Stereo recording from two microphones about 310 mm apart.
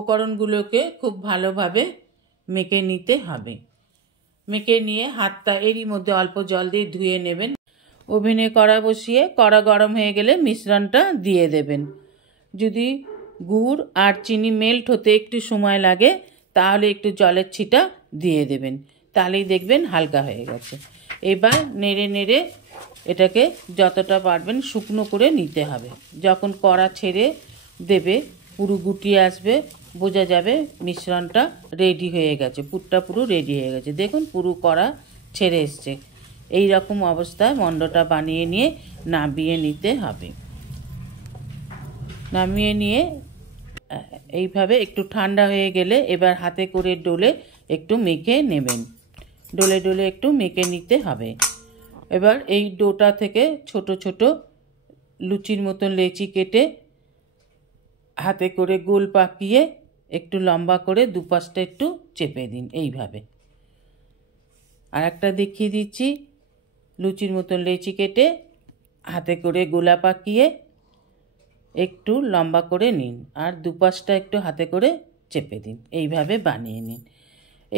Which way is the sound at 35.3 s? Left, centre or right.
Centre.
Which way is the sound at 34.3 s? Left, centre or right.
Right.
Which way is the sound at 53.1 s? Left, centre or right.
Centre.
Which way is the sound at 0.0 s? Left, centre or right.
Centre.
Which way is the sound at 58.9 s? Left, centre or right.
Centre.